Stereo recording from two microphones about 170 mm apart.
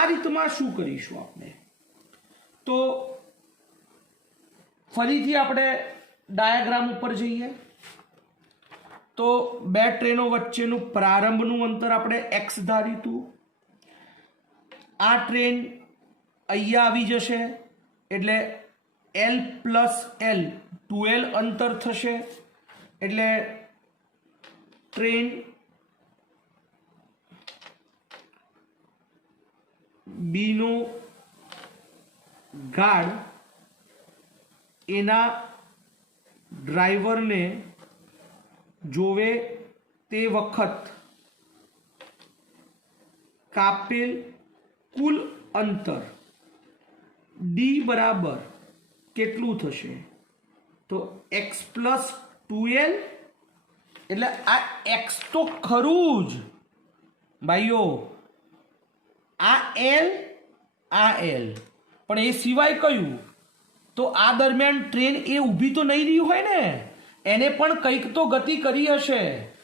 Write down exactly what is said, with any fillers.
આ રીતમાં શું કરીશું આપણે? તો ફરીથી આપણે ડાયાગ્રામ ઉપર જઈએ તો બે ટ્રેનો વચ્ચેનું પ્રારંભનું અંતર આપણે એક્સ ધારીતું. આ ટ્રેન અહીંયા આવી જશે એટલે L plus L to L અંતર થશે એટલે ટ્રેન બીનો ગાર્ડ એના ડ્રાઈવરને જોવે તે વખત કાપેલ કુલ અંતર ડી બરાબર કેટલું થશે? તો એક્સ પ્લસ ટુ એલ. એટલે આ એક્સ તો ખરું જ ભાઈઓ, આ એલ આ એલ, પણ એ સિવાય કયું? તો આ દરમિયાન ટ્રેન એ ઊભી તો નહીં રહી હોય ને, એને પણ કંઈક તો ગતિ કરી હશે.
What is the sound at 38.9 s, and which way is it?
A man's voice, 55° right (ahead or behind).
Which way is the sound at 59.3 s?
40° right (ahead or behind).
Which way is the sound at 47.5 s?
55° right (ahead or behind).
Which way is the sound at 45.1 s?
55° right (ahead or behind).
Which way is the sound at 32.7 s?
55° right (ahead or behind).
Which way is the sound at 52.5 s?
55° right (ahead or behind).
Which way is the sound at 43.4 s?
50° right (ahead or behind).